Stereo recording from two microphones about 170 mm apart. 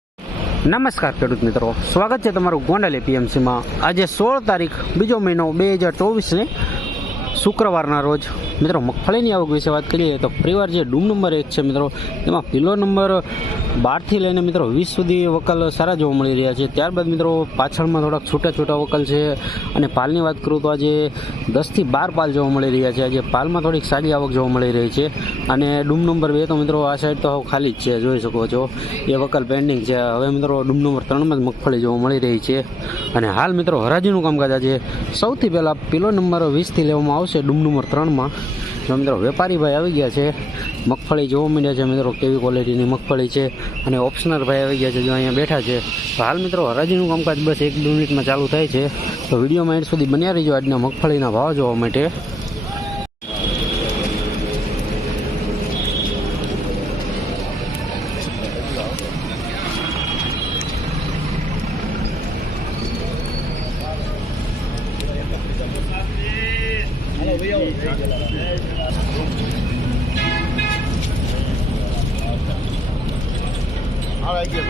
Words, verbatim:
નમસ્કાર ખેડૂત મિત્રો, સ્વાગત છે તમારું ગોંડલ એપીએમસીમાં। આજે સોળ તારીખ બીજો મહિનો બે હજાર ચોવીસને શુક્રવારના રોજ મિત્રો મગફળીની આવક વિશે વાત કરીએ તો પરિવાર જે ડૂમ નંબર એક છે મિત્રો, તેમાં પિલો નંબર બારથી લઈને મિત્રો વીસ સુધી વકલ સારા જોવા મળી રહ્યા છે। ત્યારબાદ મિત્રો પાછળમાં થોડાક છૂટા છૂટા વકલ છે। અને પાલની વાત કરું તો આજે દસથી બાર પાલ જોવા મળી રહ્યા છે। આજે પાલમાં થોડીક સારી આવક જોવા મળી રહી છે। અને ડૂમ નંબર બે તો મિત્રો આ સાઈડ તો હવે ખાલી જ છે, જોઈ શકો છો એ વકલ પેન્ડિંગ છે। હવે મિત્રો ડૂમ નંબર ત્રણમાં જ મગફળી જોવા મળી રહી છે। અને હાલ મિત્રો હરાજીનું કામકાજ આજે સૌથી પહેલાં પિલો નંબર વીસથી લેવામાં આવશે ડૂમ નંબર ત્રણમાં। જો મિત્રો વેપારી ભાઈ આવી ગયા છે, મગફળી જોવા મળ્યા છે મિત્રો કેવી ક્વોલિટીની મગફળી છે। અને ઓપ્શનર ભાઈ આવી ગયા છે, જો અહીંયા બેઠા છે। તો હાલ મિત્રો હરાજીનું કામકાજ બસ એક બે મિનિટમાં ચાલુ થાય છે, તો વિડીયોમાં એન્ડ સુધી બન્યા રહીજો આજના મગફળીના ભાવ જોવા માટે।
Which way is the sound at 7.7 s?
5° left (ahead or behind).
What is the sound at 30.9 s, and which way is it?
Speech, 25° left (ahead or behind).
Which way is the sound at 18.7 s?
15° left (ahead or behind).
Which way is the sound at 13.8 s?
30° left (ahead or behind).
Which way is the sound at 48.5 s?
20° left (ahead or behind).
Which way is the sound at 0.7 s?
20° left (ahead or behind).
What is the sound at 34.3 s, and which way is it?
Speech, 15° left (ahead or behind).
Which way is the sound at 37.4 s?
20° left (ahead or behind).